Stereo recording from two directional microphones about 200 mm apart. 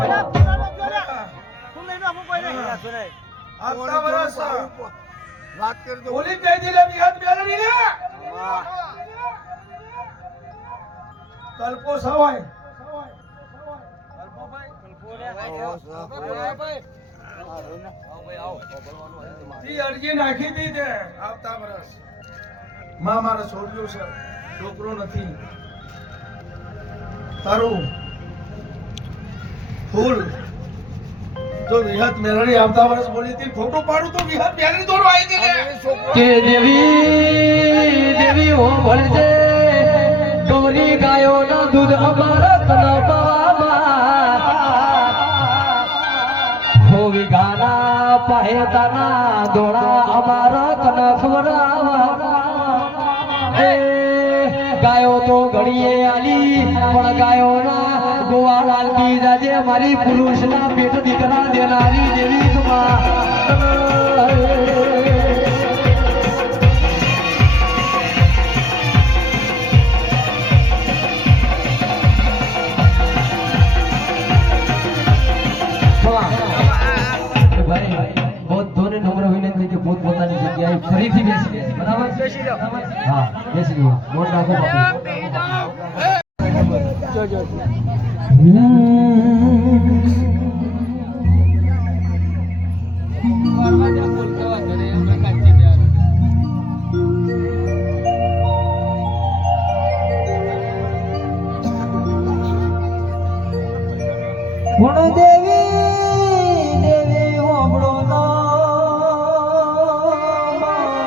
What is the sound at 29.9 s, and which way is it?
Speech, 15° right (ahead or behind).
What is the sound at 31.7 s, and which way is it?
Speech, 15° right (ahead or behind).